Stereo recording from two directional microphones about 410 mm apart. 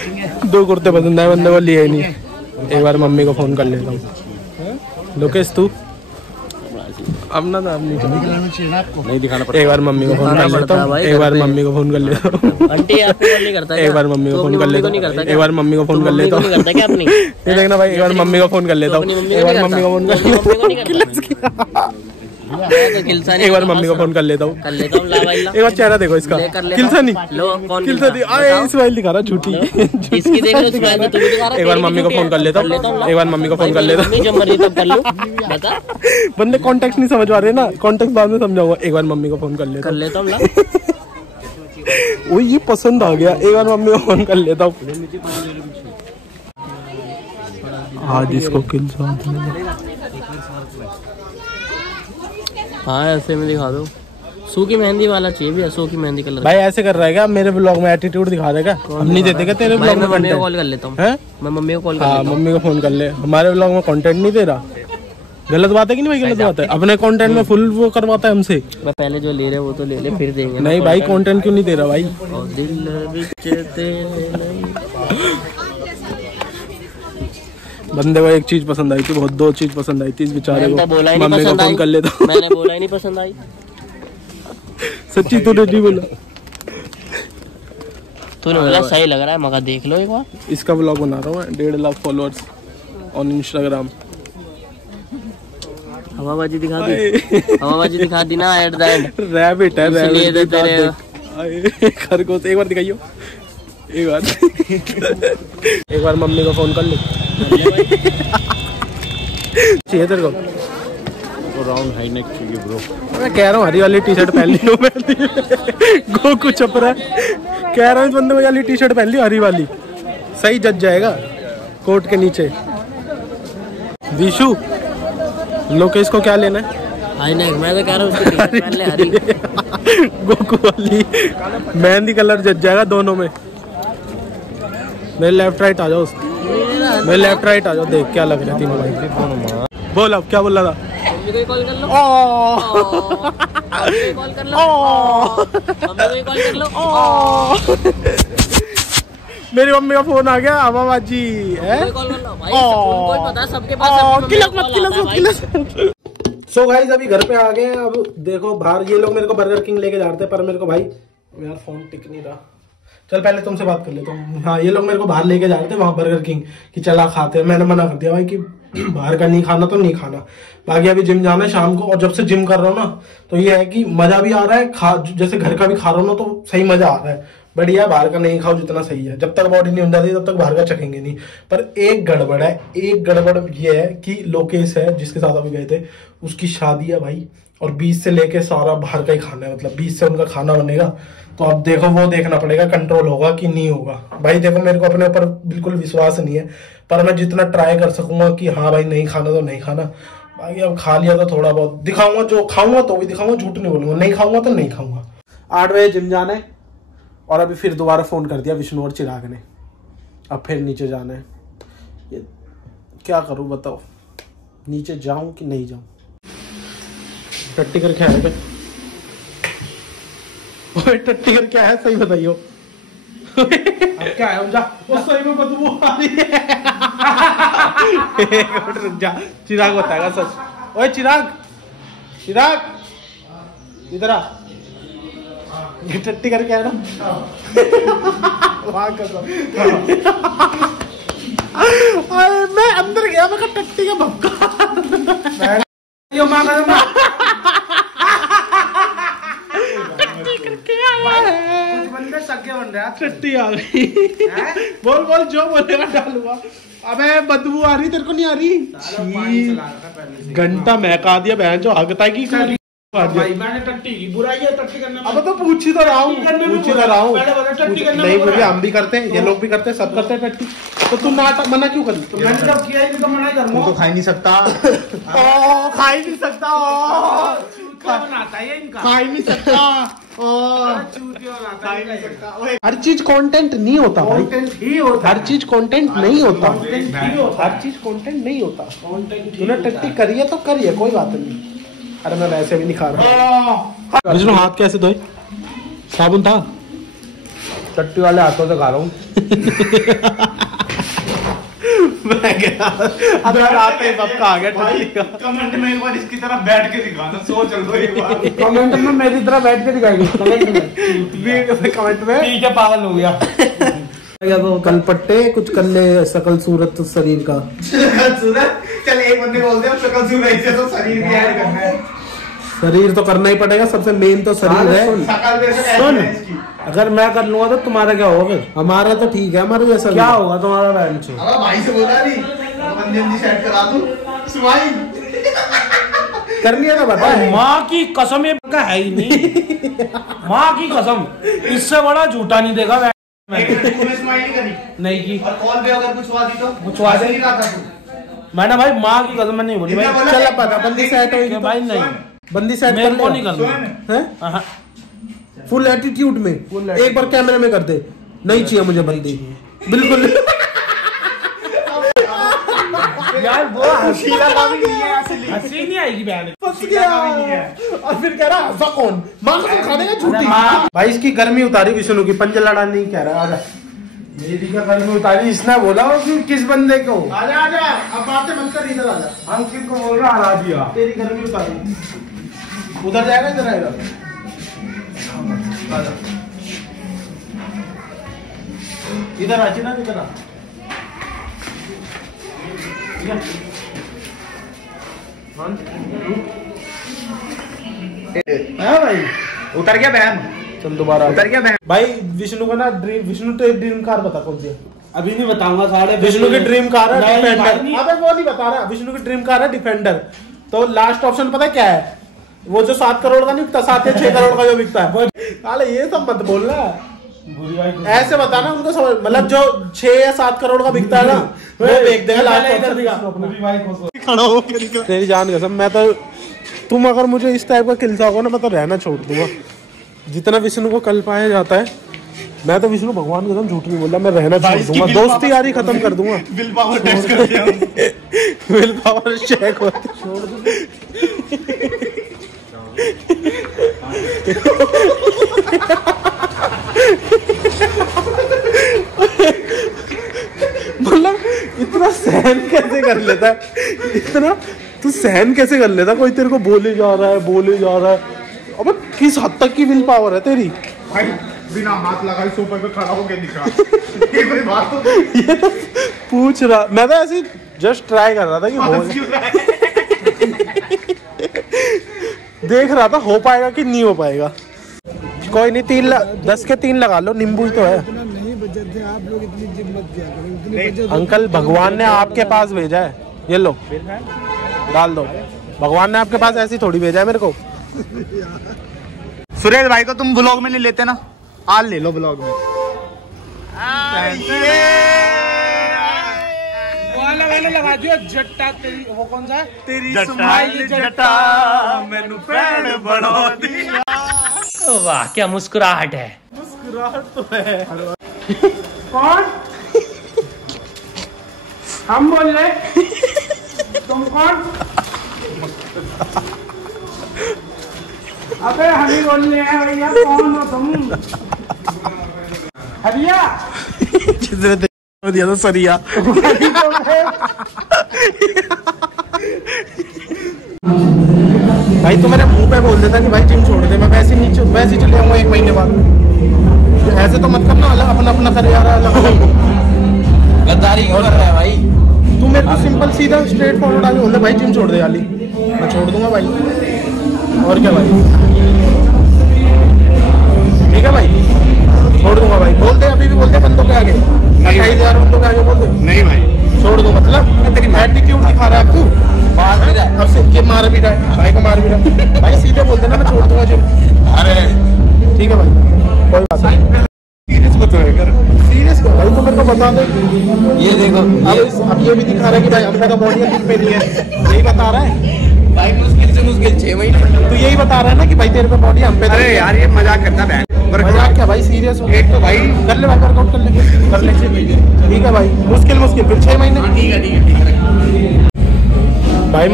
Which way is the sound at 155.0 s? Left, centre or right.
Centre.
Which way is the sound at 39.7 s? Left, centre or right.
Centre.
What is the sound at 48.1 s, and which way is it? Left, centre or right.
A man's voice, centre.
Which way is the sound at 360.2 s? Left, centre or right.
Centre.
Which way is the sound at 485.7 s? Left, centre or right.
Centre.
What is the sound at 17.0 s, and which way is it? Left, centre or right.
A man's voice, centre.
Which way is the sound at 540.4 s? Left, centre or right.
Centre.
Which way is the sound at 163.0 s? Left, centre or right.
Centre.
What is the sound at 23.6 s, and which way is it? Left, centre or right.
Speech, centre.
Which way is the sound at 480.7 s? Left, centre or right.
Centre.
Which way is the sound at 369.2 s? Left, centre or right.
Centre.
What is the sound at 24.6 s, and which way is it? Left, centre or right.
Speech, centre.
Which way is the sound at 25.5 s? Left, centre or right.
Centre.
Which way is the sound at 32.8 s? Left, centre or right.
Centre.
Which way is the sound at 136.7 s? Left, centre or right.
Centre.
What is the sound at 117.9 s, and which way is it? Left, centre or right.
A man's voice, centre.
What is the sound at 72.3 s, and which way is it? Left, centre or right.
Speech, centre.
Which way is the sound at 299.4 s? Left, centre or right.
Centre.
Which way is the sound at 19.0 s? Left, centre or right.
Centre.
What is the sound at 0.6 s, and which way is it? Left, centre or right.
A man's voice, centre.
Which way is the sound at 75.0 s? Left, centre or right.
Centre.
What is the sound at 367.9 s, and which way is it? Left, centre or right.
Speech, centre.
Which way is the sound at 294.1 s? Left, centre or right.
Centre.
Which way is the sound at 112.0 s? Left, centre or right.
Centre.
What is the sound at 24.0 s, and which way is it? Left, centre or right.
Speech, centre.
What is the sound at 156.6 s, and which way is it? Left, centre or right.
Speech, centre.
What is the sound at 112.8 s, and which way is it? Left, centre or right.
A man's voice, centre.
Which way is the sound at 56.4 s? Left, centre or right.
Centre.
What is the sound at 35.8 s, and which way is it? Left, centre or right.
Speech, centre.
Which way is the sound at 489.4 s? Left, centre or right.
Centre.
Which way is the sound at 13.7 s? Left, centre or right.
Centre.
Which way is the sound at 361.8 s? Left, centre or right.
Centre.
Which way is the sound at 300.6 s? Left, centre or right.
Centre.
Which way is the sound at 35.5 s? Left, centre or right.
Left.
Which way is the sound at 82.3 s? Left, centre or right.
Centre.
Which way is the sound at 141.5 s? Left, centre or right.
Centre.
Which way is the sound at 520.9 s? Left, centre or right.
Centre.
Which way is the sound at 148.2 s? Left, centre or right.
Centre.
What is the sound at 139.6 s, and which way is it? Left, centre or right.
Speech, centre.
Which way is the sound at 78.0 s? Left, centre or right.
Centre.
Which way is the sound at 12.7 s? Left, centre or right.
Centre.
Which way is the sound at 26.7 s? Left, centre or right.
Centre.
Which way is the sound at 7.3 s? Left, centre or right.
Centre.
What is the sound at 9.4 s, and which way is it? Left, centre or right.
A man's voice, centre.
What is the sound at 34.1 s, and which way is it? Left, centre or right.
Speech, centre.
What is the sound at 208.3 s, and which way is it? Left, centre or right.
Speech, centre.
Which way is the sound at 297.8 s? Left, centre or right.
Centre.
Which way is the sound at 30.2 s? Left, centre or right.
Left.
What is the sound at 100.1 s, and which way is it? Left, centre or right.
Speech, centre.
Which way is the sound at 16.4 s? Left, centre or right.
Centre.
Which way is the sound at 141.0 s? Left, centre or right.
Left.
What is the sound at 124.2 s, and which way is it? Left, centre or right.
A man's voice, centre.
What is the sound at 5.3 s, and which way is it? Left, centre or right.
A man's voice, centre.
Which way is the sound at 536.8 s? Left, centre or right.
Centre.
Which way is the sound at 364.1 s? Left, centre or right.
Centre.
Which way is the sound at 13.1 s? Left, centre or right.
Centre.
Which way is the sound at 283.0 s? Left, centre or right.
Right.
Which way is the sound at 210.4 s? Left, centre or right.
Centre.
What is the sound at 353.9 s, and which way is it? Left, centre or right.
Speech, centre.